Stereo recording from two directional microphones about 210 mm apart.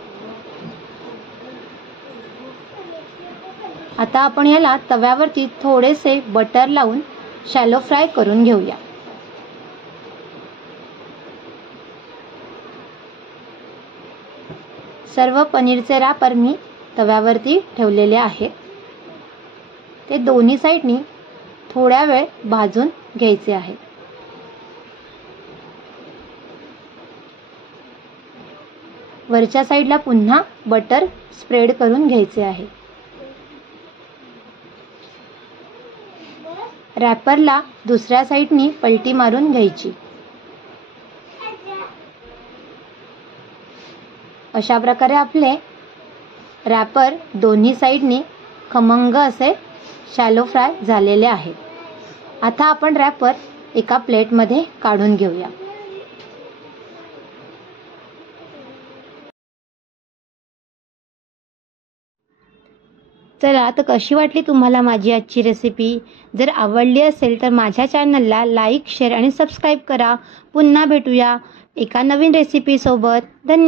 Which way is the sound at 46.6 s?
20° right (ahead or behind).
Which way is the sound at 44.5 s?
20° right (ahead or behind).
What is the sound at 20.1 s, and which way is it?
Speech, 20° right (ahead or behind).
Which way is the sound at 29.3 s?
20° right (ahead or behind).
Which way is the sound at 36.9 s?
20° right (ahead or behind).